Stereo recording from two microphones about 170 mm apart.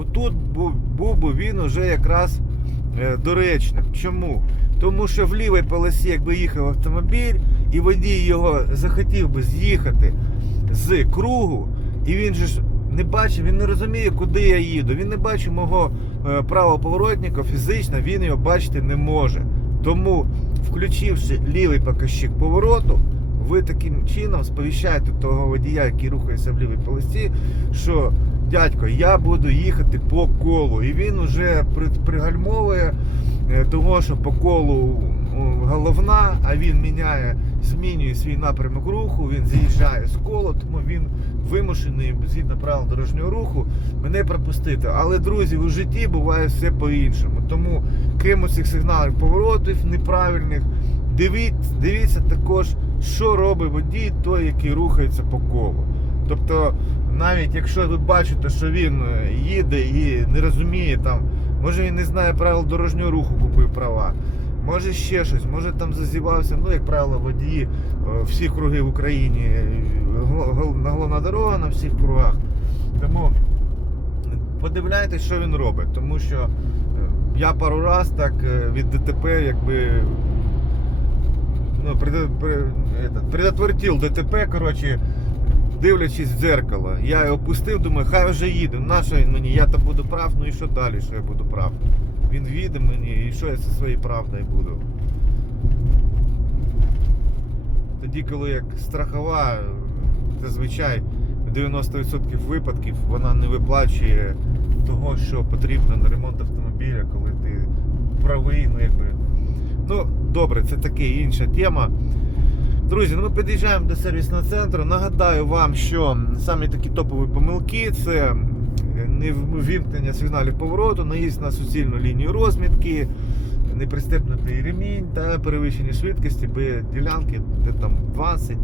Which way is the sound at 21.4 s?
45° right (ahead or behind).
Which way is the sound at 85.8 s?
50° right (ahead or behind).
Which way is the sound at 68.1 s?
50° right (ahead or behind).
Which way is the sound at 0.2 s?
50° right (ahead or behind).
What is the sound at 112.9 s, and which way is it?
Speech, 45° right (ahead or behind).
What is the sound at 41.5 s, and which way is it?
Speech, 50° right (ahead or behind).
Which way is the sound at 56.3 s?
50° right (ahead or behind).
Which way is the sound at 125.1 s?
50° right (ahead or behind).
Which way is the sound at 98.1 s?
45° right (ahead or behind).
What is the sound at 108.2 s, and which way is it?
Speech, 55° right (ahead or behind).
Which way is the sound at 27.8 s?
50° right (ahead or behind).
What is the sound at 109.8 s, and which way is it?
Speech, 45° right (ahead or behind).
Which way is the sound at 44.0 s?
50° right (ahead or behind).